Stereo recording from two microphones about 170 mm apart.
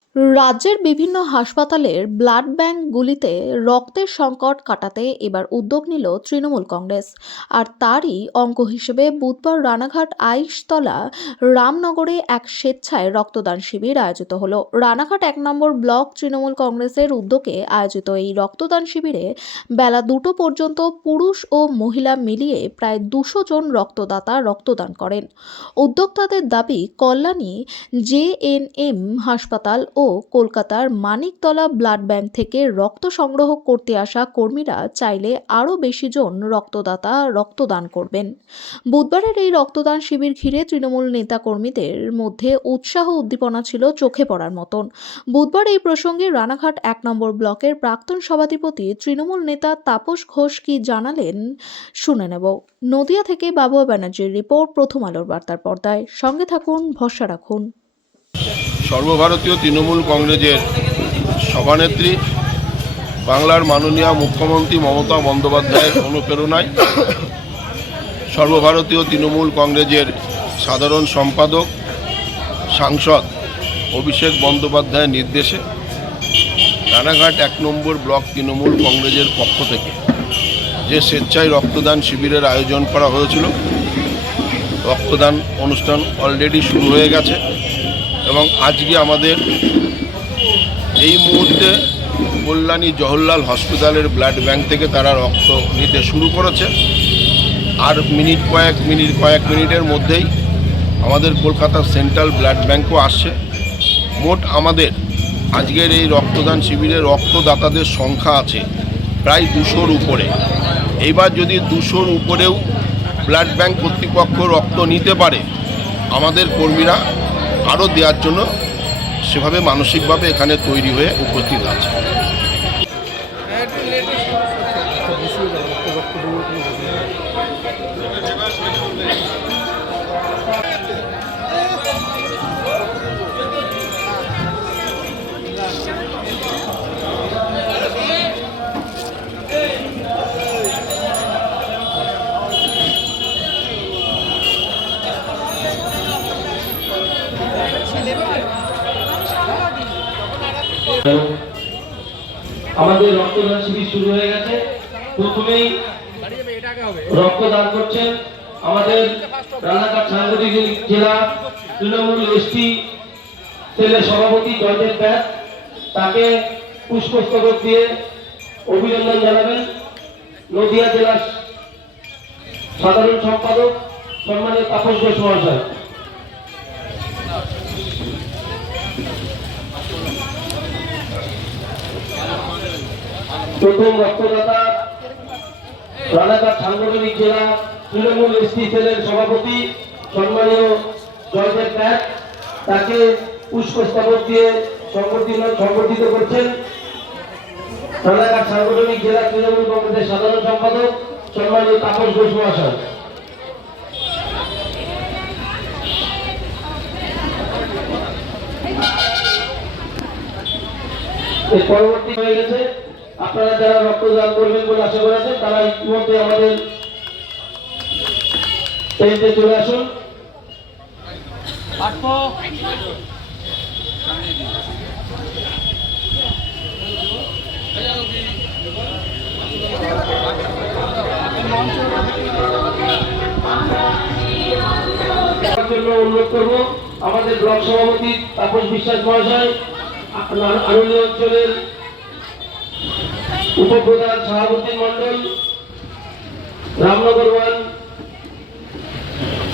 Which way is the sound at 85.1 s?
Centre (ahead or behind).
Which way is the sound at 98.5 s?
10° right (ahead or behind).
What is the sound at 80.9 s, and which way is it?
Speech, centre (ahead or behind).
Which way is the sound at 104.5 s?
15° right (ahead or behind).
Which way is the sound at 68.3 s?
5° right (ahead or behind).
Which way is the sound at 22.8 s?
35° left (ahead or behind).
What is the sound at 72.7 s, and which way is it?
Speech, 10° right (ahead or behind).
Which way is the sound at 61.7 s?
10° right (ahead or behind).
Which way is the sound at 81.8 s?
15° right (ahead or behind).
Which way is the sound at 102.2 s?
5° right (ahead or behind).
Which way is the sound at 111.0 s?
5° right (ahead or behind).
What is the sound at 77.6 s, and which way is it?
Speech, centre (ahead or behind).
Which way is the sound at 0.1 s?
35° left (ahead or behind).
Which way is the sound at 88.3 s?
Centre (ahead or behind).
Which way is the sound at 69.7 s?
10° right (ahead or behind).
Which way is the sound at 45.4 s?
35° left (ahead or behind).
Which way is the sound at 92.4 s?
10° right (ahead or behind).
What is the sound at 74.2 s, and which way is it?
Speech, 5° right (ahead or behind).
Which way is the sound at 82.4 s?
Centre (ahead or behind).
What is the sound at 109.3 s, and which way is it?
Speech, 15° right (ahead or behind).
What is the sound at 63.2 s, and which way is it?
Speech, 5° left (ahead or behind).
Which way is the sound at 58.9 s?
Centre (ahead or behind).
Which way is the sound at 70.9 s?
5° right (ahead or behind).